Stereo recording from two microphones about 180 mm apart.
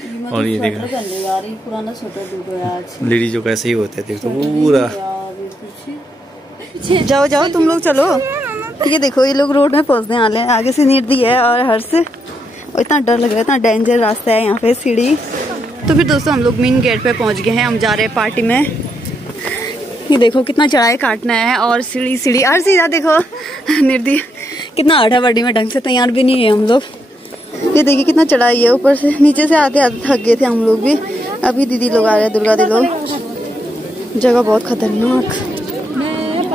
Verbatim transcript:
और ये देखो यार, ये पुराना स्वेटर दूंगा यार। लेडीज जो कैसे ही होते थे तो पूरा। जाओ जाओ तुम लोग चलो। ये देखो ये लोग रोड में पहुंचने वाले हैं। आगे से नीट दी है और हर्ष, और इतना डर लग रहा है, इतना डेंजर रास्ता है यहाँ पे, सीढ़ी। तो फिर दोस्तों हम लोग मेन गेट पे पहुंच गए हैं। हम जा रहे हैं पार्टी में। ये देखो कितना चढ़ाई काटना है और सीढ़ी सीढ़ी। हर सीधा देखो निर्दी कितना आठा बड़ी में ढंग से तैयार भी नहीं है हम लोग। ये देखिए कितना चढ़ाई है ऊपर से। नीचे से आते आते थक गए थे हम लोग भी। अभी दीदी लोग आ रहे हैं, दुर्गा दी लोग। जगह बहुत खतरनाक।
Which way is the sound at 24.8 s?
30° left (ahead or behind).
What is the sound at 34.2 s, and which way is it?
A woman's voice, 5° left (ahead or behind).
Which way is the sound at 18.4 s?
10° left (ahead or behind).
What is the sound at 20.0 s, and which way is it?
A woman's voice, 25° left (ahead or behind).